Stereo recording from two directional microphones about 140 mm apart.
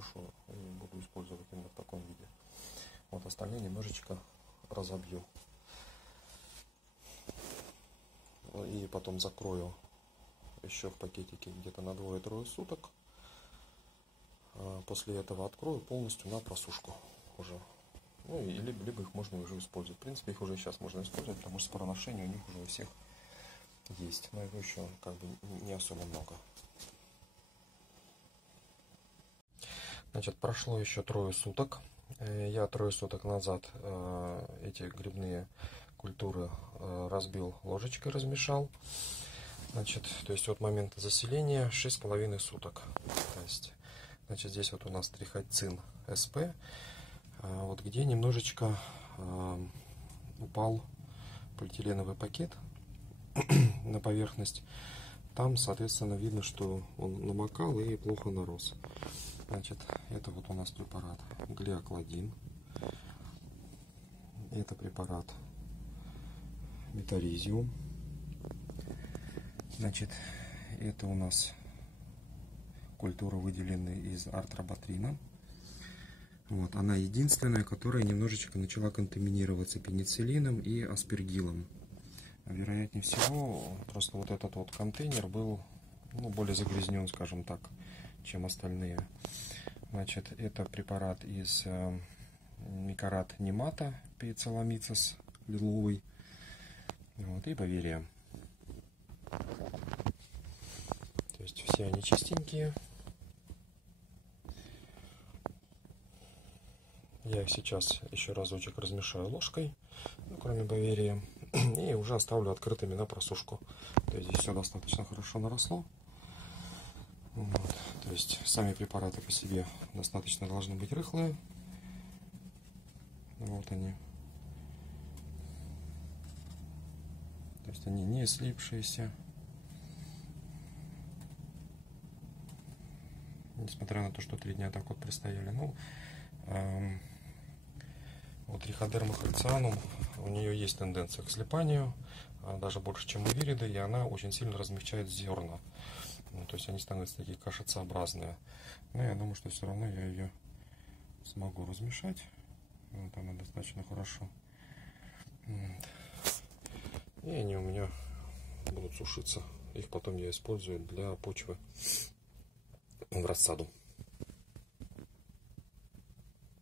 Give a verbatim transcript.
хорошо и буду использовать именно в таком виде. Вот остальные немножечко разобью. И потом закрою еще в пакетике где-то на двое-трое суток. После этого открою полностью на просушку уже. Ну и либо, либо их можно уже использовать. В принципе, их уже сейчас можно использовать, потому что скороношение у них уже у всех есть. Но его еще как бы не особо много. Значит, прошло еще трое суток. Я трое суток назад эти грибные культуры разбил ложечкой, размешал. Значит, то есть от момента заселения шесть с половиной суток. То есть, значит, здесь вот у нас трихоцин СП. Вот где немножечко э, упал полиэтиленовый пакет на поверхность. Там, соответственно, видно, что он намокал и плохо нарос. Значит, это вот у нас препарат глиокладин. Это препарат метаризиум. Значит, это у нас культура, выделенная из артроботрина. Вот, она единственная, которая немножечко начала контаминироваться пенициллином и аспергиллом. Вероятнее всего, просто вот этот вот контейнер был, ну, более загрязнен, скажем так, чем остальные. Значит, это препарат из э, микорат немата, пиецаламицис лиловый, вот, и поверия. То есть все они чистенькие. Я их сейчас еще разочек размешаю ложкой, ну, кроме поверия, и уже оставлю открытыми на просушку. То есть здесь все достаточно хорошо наросло. Вот. То есть сами препараты по себе достаточно должны быть рыхлые. Вот они. То есть они не слипшиеся. Несмотря на то, что три дня так вот простояли. Ну, эм, вот триходерма хальцианум, у нее есть тенденция к слипанию, даже больше, чем у вириды, и она очень сильно размягчает зерна. Ну, то есть они становятся такие кашицеобразные. Но я думаю, что все равно я ее смогу размешать. Вот она достаточно хорошо. Вот. И они у меня будут сушиться. Их потом я использую для почвы в рассаду.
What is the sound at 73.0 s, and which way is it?
Speech, 15° left (ahead or behind).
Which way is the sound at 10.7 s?
15° left (ahead or behind).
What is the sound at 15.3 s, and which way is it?
Speech, 5° left (ahead or behind).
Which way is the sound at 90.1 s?
15° left (ahead or behind).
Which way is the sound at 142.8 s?
5° left (ahead or behind).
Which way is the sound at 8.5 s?
10° left (ahead or behind).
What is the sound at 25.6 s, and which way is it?
Speech, 15° left (ahead or behind).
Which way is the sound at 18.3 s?
10° left (ahead or behind).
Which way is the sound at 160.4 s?
10° left (ahead or behind).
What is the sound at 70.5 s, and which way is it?
Speech, 15° left (ahead or behind).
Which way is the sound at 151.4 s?
5° left (ahead or behind).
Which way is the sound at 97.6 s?
5° left (ahead or behind).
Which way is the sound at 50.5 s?
5° left (ahead or behind).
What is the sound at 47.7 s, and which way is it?
Speech, 5° left (ahead or behind).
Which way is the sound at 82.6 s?
15° left (ahead or behind).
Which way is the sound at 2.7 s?
10° left (ahead or behind).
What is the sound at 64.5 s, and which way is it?
Speech, 10° left (ahead or behind).